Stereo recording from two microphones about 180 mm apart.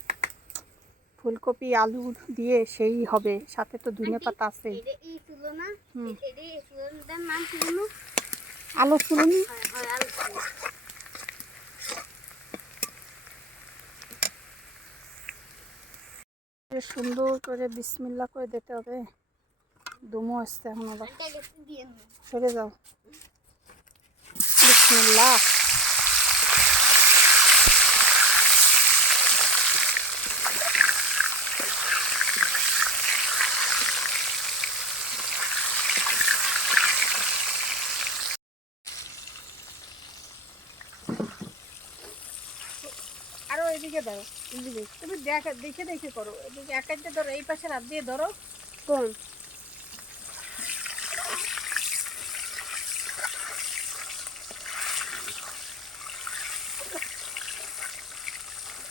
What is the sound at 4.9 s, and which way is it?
A child's voice, 60° right (ahead or behind).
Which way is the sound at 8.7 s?
15° right (ahead or behind).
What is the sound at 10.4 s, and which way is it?
Duck, centre (ahead or behind).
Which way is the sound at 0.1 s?
35° right (ahead or behind).